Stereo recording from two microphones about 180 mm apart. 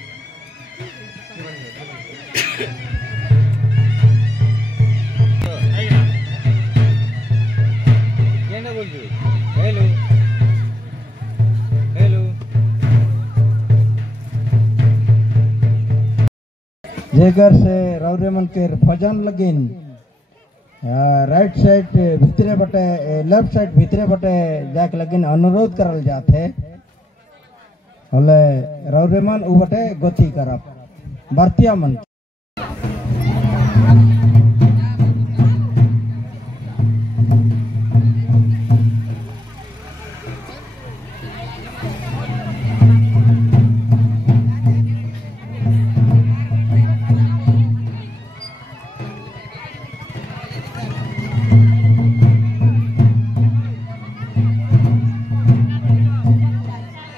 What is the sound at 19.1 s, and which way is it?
Speech, 55° left (ahead or behind).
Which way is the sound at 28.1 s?
55° left (ahead or behind).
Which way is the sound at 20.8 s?
60° left (ahead or behind).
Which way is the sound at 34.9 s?
55° left (ahead or behind).